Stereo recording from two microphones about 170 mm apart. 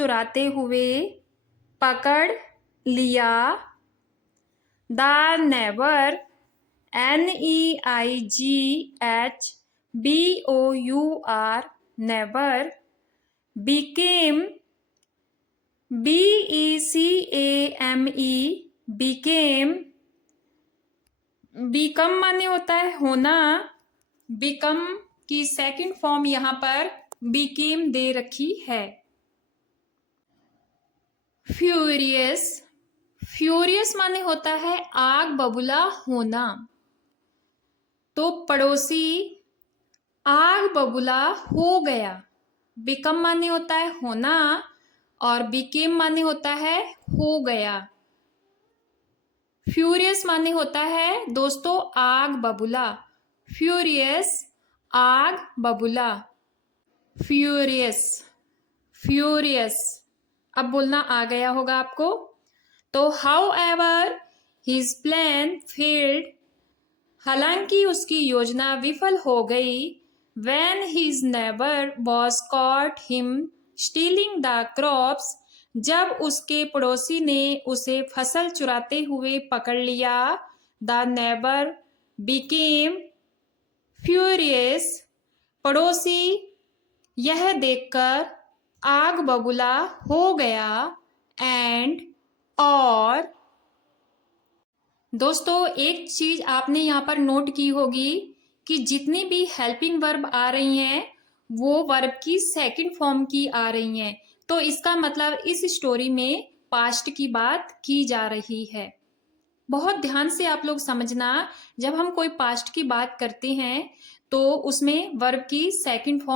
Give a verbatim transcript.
चुराते हुए पकड़ लिया। The never N E I ji H B O you are never became B E C A M E became become माने होता है होना। become की सेकंड फॉर्म यहाँ पर became दे रखी है। furious furious माने होता है आग बबूला होना। तो पड़ोसी आग बबूला हो गया। बिकम माने होता है होना और बिकेम माने होता है हो गया। फ्यूरियस माने होता है दोस्तों आग बबूला। फ्यूरियस आग बबूला। फ्यूरियस फ्यूरियस अब बोलना आ गया होगा आपको। तो how ever his plan failed हालांकि उसकी योजना विफल हो गई। When his neighbor was caught him stealing the crops जब उसके पड़ोसी ने उसे फसल चुराते हुए पकड़ लिया। The neighbor became furious पड़ोसी यह देखकर आग बबूला हो गया। and और दोस्तों एक चीज आपने यहाँ पर नोट की होगी कि जितनी भी हेल्पिंग वर्ब आ रही हैं वो वर्ब की सेकंड फॉर्म की आ रही हैं। तो इसका मतलब इस स्टोरी में पास्ट की बात की जा रही है। बहुत ध्यान से आप लोग समझना, जब हम कोई पास्ट की बात करते हैं तो उसमें वर्ब की सेकंड फॉर्म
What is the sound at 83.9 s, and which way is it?
A woman's voice, 20° left (ahead or behind).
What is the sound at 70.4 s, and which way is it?
A woman's voice, 20° left (ahead or behind).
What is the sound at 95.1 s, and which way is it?
A woman's voice, 20° left (ahead or behind).